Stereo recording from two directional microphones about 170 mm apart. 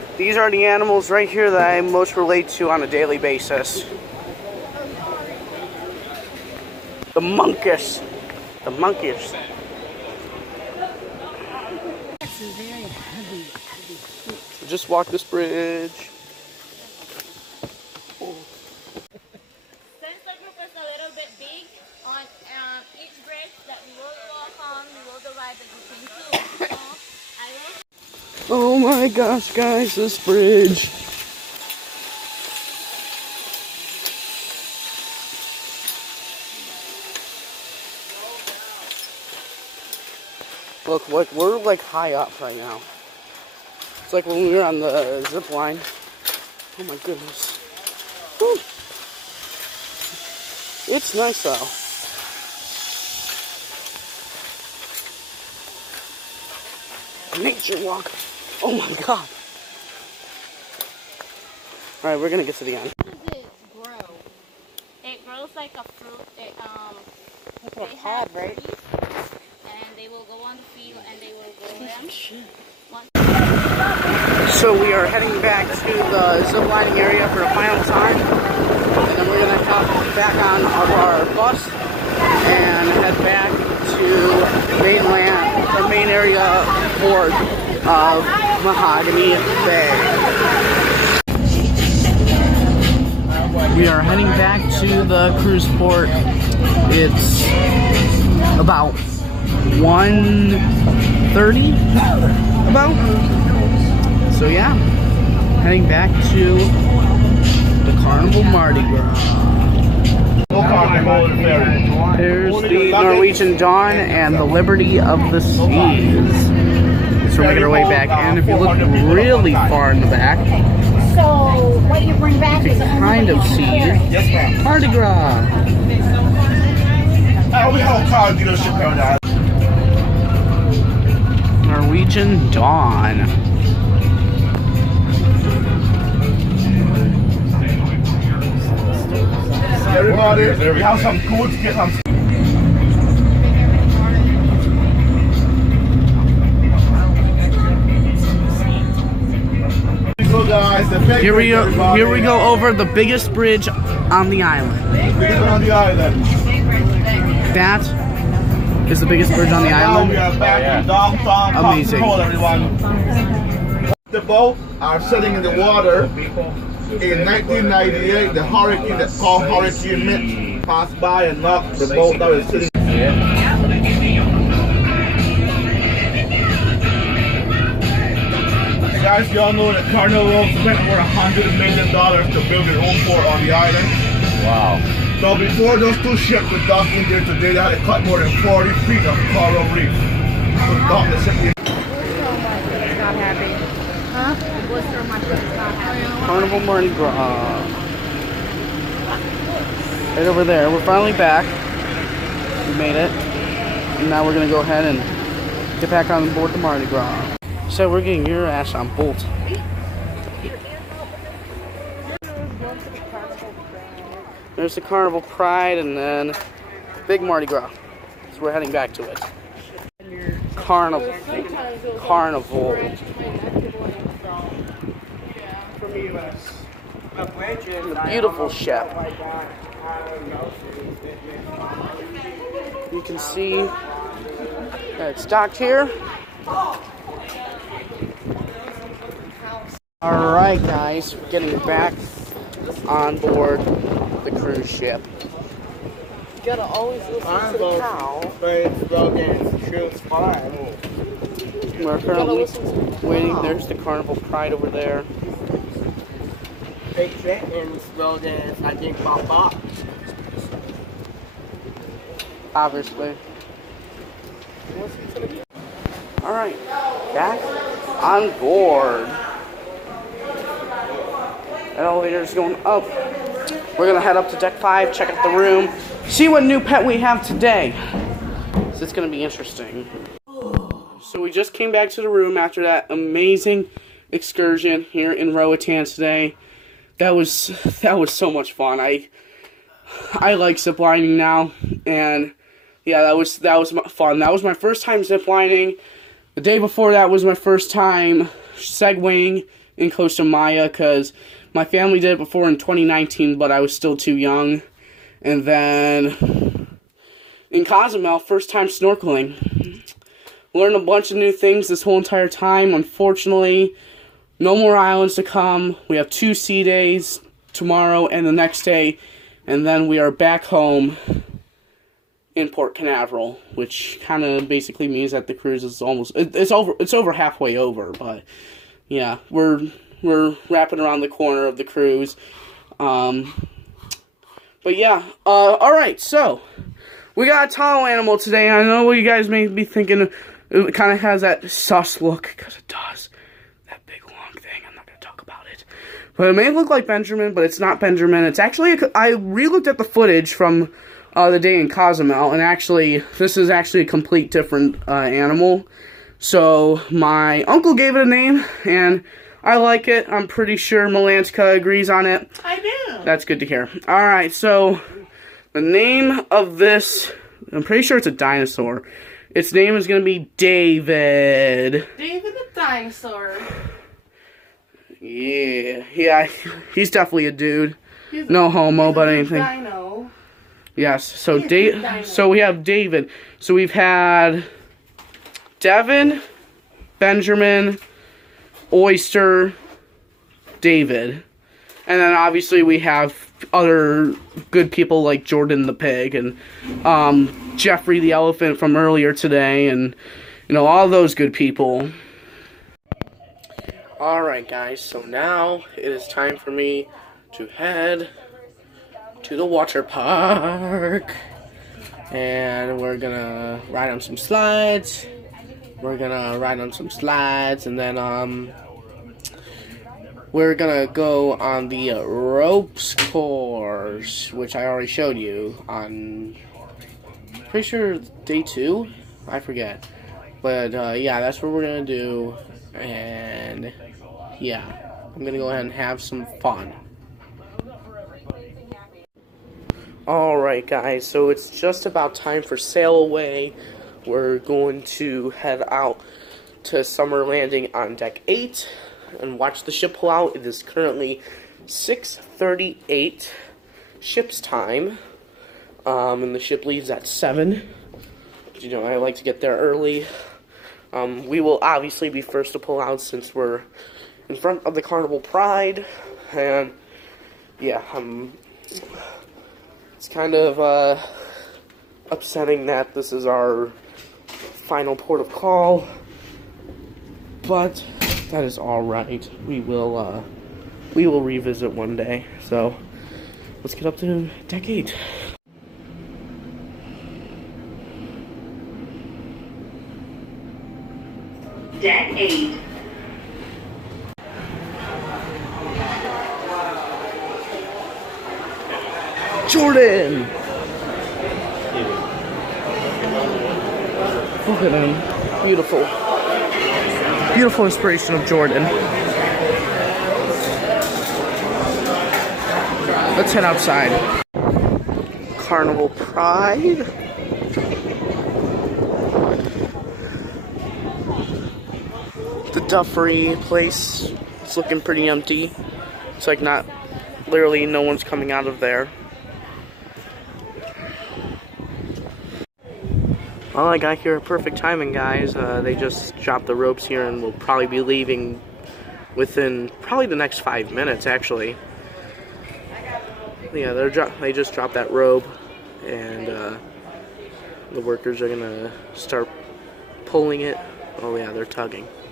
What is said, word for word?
These are the animals right here that I most relate to on a daily basis. The monkeys. The monkeys. It's a very heavy, heavy foot. Just walk this bridge. Oh. Since the group is a little bit big, on um, each bridge that we will walk on, we will divide the group in two. So I will. Oh my gosh, guys, this bridge. Look, look, we're like high up right now. It's like when we were on the zip line. Oh my goodness. Whew. It's nice though. Nature walk. Oh my god. Alright, we're gonna get to the end. How does it grow? It grows like a fruit. It, um, like a pod, right? Trees, and they will go on the field and they will grow them. So we are heading back to the zip lining area for a final time. And then we're gonna hop back on our bus and head back to mainland, the main area port of Mahogany Bay. We are heading back to the cruise port. It's about one thirty, about. So yeah, heading back to the Carnival Mardi Gras. There's the Norwegian Dawn and the Liberty of the Seas. So we're making our way back, and if you look really far in the back, so what you bring back you can kind of see Mardi Gras. Norwegian Dawn. Everybody, we have some goods, get some. So guys, the here we go. Everybody. Here we go over the biggest bridge on the island. Biggest on the island. That is the biggest bridge on the island. Now we are back yeah. in downtown. Amazing. Everyone. The boat are sitting in the water. In nineteen ninety-eight, the hurricane that's called Hurricane Mitch passed by and knocked the boat that was sitting. Yeah. Hey guys, y'all know that Carnival spent over a hundred million dollars to build their own port on the island. Wow. So before those two ships were docked in there today, they had to cut more than forty feet of coral reef to dock the ship. Not happy. Huh? Carnival Mardi Gras. Right over there. We're finally back. We made it. And now we're going to go ahead and get back on board the Mardi Gras. So we're getting your ass on bolt. There's the Carnival Pride and then Big Mardi Gras. So we're heading back to it. Carnival. Carnival. The beautiful ship. You can see that it's docked here. Alright guys, we're getting back on board the cruise ship. You gotta always listen to the cow. We're currently waiting. There's the Carnival Pride over there. Big fit and slow dance, I think Bop Bop. Obviously. Alright, back on board. Elevator's going up. We're gonna head up to deck five, check out the room, see what new pet we have today. So it's gonna be interesting. So we just came back to the room after that amazing excursion here in Roatan today. That was that was so much fun. I I like ziplining now, and yeah, that was that was fun. That was my first time ziplining. The day before that was my first time segwaying in Costa Maya, because my family did it before in twenty nineteen, but I was still too young. And then in Cozumel, first time snorkeling. Learned a bunch of new things this whole entire time. Unfortunately, no more islands to come. We have two sea days, tomorrow and the next day, and then we are back home in Port Canaveral, which kind of basically means that the cruise is almost it, it's over. It's over halfway over, but yeah, we're we're wrapping around the corner of the cruise. Um, but yeah, uh, all right, so we got a tall animal today. I know you guys may be thinking it kind of has that sus look, because it does. That big long thing. I'm not going to talk about it. But it may look like Benjamin, but it's not Benjamin. It's actually, a, I re-looked at the footage from uh, the day in Cozumel, and actually, this is actually a complete different uh, animal. So, my uncle gave it a name, and I like it. I'm pretty sure Melanska agrees on it. I do. That's good to hear. Alright, so the name of this, I'm pretty sure it's a dinosaur. Its name is going to be David. David the dinosaur. Yeah, yeah, he's definitely a dude. He's no a, homo, but anything. Dino. Yes, so da so we have David. So we've had Devin, Benjamin, Oyster, David. And then obviously we have other good people like Jordan the pig and um, Jeffrey the elephant from earlier today, and you know, all those good people. Alright guys, so now it is time for me to head to the water park, and we're gonna ride on some slides. We're gonna ride on some slides, and then um we're gonna go on the ropes course, which I already showed you on, pretty sure day two? I forget. But uh, yeah, that's what we're gonna do, and yeah, I'm gonna go ahead and have some fun. Alright guys, so it's just about time for sail away. We're going to head out to Summer Landing on deck eight and watch the ship pull out. It is currently six thirty-eight ship's time, um, and the ship leaves at seven. You know, I like to get there early. Um, we will obviously be first to pull out since we're in front of the Carnival Pride, and yeah, um, it's kind of uh, upsetting that this is our final port of call, but that is all right. We will uh, we will revisit one day. So let's get up to deck eight. Deck eight. Jordan! Look at him. Beautiful. Beautiful inspiration of Jordan. Let's head outside. Carnival Pride. The Duffery place is looking pretty empty. It's like not, literally no one's coming out of there. Well, I got here at perfect timing, guys. Uh, they just dropped the ropes here and we'll probably be leaving within probably the next five minutes, actually. Yeah, they're dro they just dropped that rope, and uh, the workers are gonna start pulling it. Oh yeah, they're tugging.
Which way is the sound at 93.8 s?
30° left (ahead or behind).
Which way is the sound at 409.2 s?
35° right (ahead or behind).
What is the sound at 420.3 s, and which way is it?
Speech, 25° right (ahead or behind).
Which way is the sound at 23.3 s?
50° left (ahead or behind).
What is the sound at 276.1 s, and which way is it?
A man's voice, centre (ahead or behind).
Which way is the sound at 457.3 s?
45° right (ahead or behind).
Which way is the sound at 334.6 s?
40° right (ahead or behind).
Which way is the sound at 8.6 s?
5° left (ahead or behind).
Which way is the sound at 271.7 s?
10° right (ahead or behind).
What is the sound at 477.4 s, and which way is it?
Speech, 25° right (ahead or behind).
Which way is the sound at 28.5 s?
20° right (ahead or behind).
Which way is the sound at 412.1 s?
30° right (ahead or behind).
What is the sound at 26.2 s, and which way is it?
Speech, 40° left (ahead or behind).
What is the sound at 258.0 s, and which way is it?
Speech, 50° left (ahead or behind).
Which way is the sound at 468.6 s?
20° right (ahead or behind).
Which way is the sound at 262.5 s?
20° right (ahead or behind).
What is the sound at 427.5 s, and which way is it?
Speech, 25° right (ahead or behind).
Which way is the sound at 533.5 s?
10° left (ahead or behind).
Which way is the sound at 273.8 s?
5° left (ahead or behind).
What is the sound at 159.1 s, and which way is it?
Speech, 15° left (ahead or behind).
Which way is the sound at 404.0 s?
30° right (ahead or behind).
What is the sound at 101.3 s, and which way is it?
Speech, 10° left (ahead or behind).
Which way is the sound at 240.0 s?
15° right (ahead or behind).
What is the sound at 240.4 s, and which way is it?
Speech, 30° right (ahead or behind).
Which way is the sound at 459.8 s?
30° right (ahead or behind).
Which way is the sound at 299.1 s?
40° right (ahead or behind).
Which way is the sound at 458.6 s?
35° right (ahead or behind).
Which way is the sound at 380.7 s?
15° right (ahead or behind).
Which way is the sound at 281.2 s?
40° right (ahead or behind).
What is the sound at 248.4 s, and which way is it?
Speech, 50° left (ahead or behind).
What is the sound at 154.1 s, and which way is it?
Speech, 15° right (ahead or behind).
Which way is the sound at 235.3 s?
15° right (ahead or behind).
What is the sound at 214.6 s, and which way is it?
Speech, 20° right (ahead or behind).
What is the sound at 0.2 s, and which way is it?
Speech, 70° right (ahead or behind).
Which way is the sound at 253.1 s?
10° right (ahead or behind).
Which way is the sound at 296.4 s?
30° right (ahead or behind).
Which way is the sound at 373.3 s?
15° right (ahead or behind).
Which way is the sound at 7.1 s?
10° right (ahead or behind).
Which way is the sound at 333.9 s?
45° right (ahead or behind).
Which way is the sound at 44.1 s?
35° right (ahead or behind).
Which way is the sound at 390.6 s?
Centre (ahead or behind).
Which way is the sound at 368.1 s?
15° right (ahead or behind).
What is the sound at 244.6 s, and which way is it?
Speech, 15° right (ahead or behind).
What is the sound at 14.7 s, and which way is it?
Speech, 5° right (ahead or behind).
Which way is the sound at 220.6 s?
10° right (ahead or behind).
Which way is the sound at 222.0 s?
5° right (ahead or behind).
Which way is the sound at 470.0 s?
20° right (ahead or behind).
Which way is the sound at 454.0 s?
25° right (ahead or behind).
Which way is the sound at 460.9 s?
5° right (ahead or behind).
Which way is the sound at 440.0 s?
15° right (ahead or behind).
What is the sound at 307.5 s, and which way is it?
Speech, 40° right (ahead or behind).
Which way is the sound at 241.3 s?
20° right (ahead or behind).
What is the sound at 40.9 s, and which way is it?
Speech, 20° right (ahead or behind).